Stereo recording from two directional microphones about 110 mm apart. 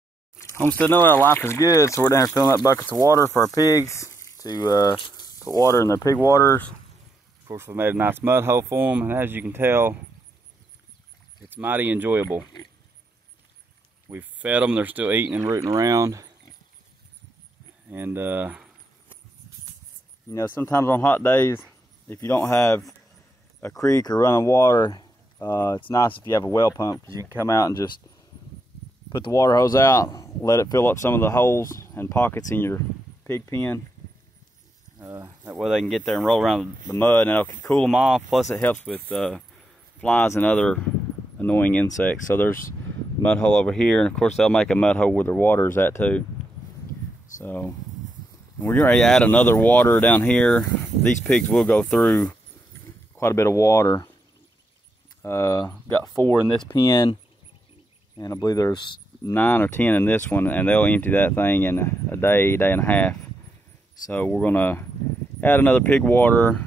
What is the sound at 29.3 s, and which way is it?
Speech, 30° left (ahead or behind).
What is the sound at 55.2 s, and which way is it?
Speech, 25° left (ahead or behind).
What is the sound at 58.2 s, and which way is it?
Speech, 35° left (ahead or behind).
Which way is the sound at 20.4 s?
25° left (ahead or behind).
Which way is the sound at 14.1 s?
15° right (ahead or behind).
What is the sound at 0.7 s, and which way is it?
Speech, 15° left (ahead or behind).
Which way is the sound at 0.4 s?
30° left (ahead or behind).